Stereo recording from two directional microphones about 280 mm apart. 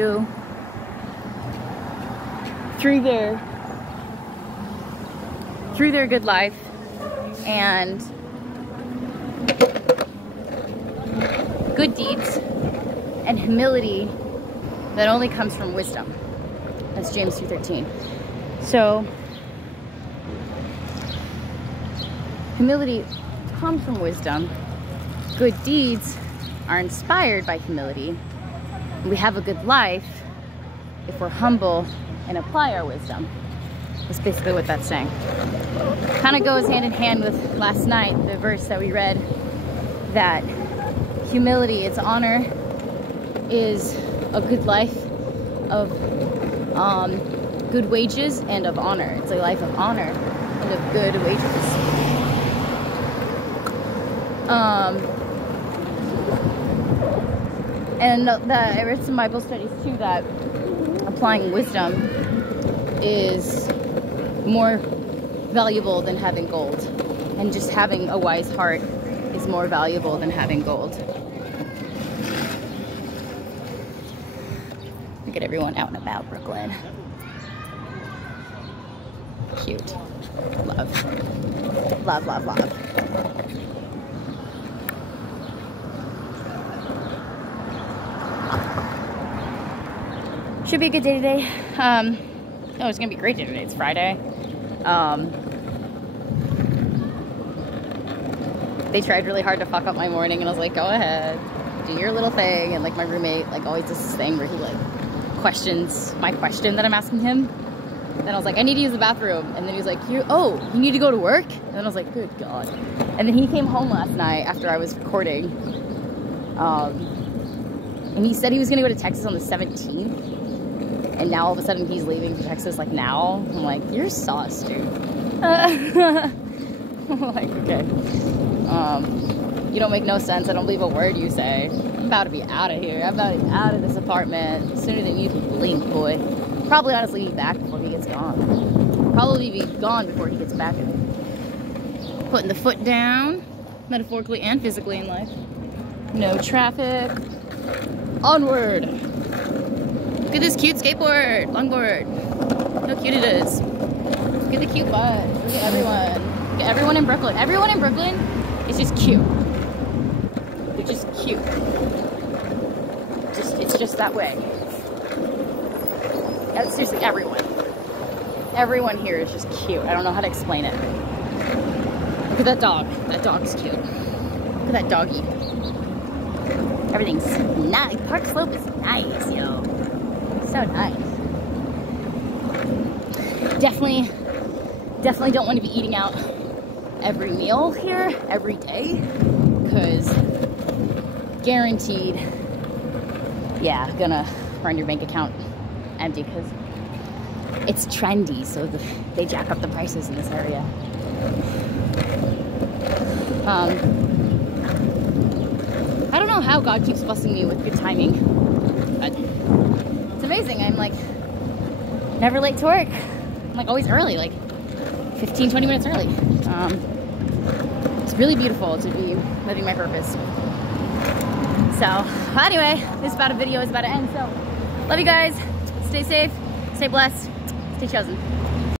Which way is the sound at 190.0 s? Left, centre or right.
Left.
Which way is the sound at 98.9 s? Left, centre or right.
Centre.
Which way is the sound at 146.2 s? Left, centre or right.
Right.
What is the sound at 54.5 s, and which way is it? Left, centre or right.
Speech, centre.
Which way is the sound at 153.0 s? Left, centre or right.
Right.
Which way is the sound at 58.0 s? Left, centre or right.
Centre.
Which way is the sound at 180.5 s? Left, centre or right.
Centre.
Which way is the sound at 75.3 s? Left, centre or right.
Right.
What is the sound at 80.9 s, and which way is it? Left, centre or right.
Scrape, left.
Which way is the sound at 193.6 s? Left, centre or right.
Centre.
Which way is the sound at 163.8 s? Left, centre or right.
Centre.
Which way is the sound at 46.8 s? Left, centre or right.
Centre.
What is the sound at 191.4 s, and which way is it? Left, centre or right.
Speech, centre.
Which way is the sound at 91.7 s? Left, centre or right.
Centre.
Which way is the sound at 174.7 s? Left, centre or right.
Right.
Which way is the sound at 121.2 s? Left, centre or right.
Centre.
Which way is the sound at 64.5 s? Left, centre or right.
Centre.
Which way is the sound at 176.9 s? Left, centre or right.
Centre.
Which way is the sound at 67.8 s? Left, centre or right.
Centre.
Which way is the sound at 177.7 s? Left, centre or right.
Centre.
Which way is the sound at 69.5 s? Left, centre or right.
Centre.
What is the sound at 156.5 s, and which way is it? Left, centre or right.
A woman's voice, centre.